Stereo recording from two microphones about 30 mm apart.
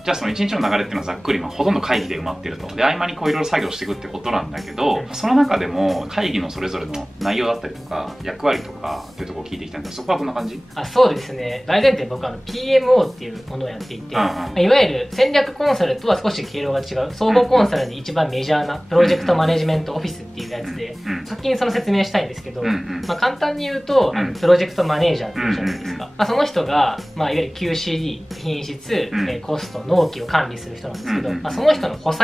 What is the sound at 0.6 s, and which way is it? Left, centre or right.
Speech, centre.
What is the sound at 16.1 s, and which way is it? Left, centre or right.
Speech, centre.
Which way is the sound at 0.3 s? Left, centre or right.
Centre.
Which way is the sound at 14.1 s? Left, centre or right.
Centre.